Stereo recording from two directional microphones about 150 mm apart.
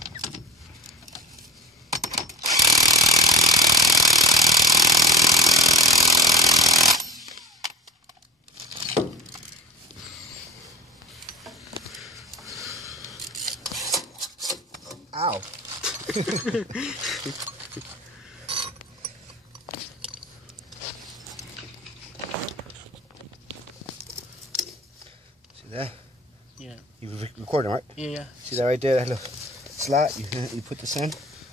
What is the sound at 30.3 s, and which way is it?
Speech, 45° right (ahead or behind).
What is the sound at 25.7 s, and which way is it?
Speech, 40° right (ahead or behind).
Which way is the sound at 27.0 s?
40° right (ahead or behind).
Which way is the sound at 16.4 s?
5° right (ahead or behind).